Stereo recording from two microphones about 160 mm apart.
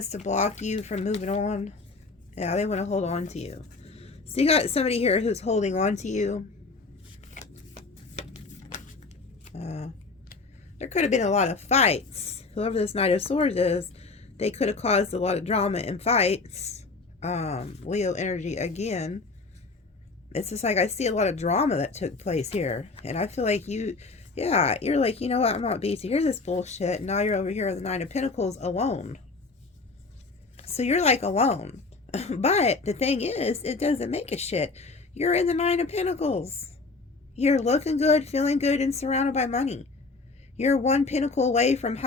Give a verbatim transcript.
to block you from moving on. Yeah, they want to hold on to you. So you got somebody here who's holding on to you. Uh, there could have been a lot of fights. Whoever this Knight of Swords is, they could have caused a lot of drama and fights. Um, Leo energy again. It's just like I see a lot of drama that took place here. And I feel like you, yeah, you're like, you know what, I'm not beat to hear this bullshit. And now you're over here with the Nine of Pentacles alone. So you're like alone. But the thing is, it doesn't make a shit. You're in the Nine of Pentacles. You're looking good, feeling good, and surrounded by money. You're one pentacle away from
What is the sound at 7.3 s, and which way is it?
Shuffling cards, 45° left (ahead or behind).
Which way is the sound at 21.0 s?
45° left (ahead or behind).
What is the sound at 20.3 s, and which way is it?
A woman's voice, 40° left (ahead or behind).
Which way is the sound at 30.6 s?
40° left (ahead or behind).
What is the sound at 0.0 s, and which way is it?
Speech, 45° left (ahead or behind).